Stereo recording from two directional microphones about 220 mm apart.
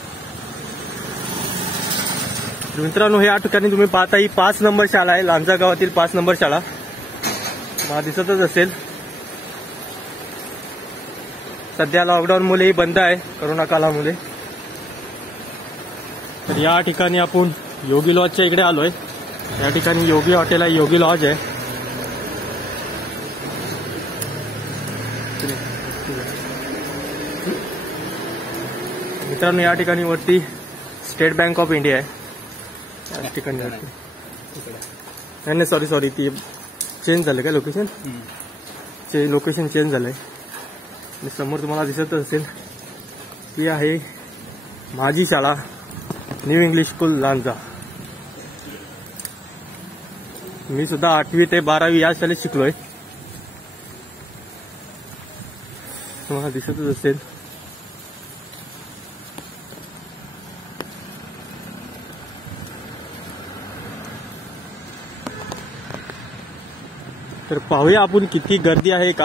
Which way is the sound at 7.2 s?
50° left (ahead or behind).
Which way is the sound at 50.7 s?
10° left (ahead or behind).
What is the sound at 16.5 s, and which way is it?
Speech, 25° left (ahead or behind).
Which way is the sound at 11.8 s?
10° left (ahead or behind).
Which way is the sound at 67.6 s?
15° left (ahead or behind).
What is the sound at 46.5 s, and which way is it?
A man's voice, 10° left (ahead or behind).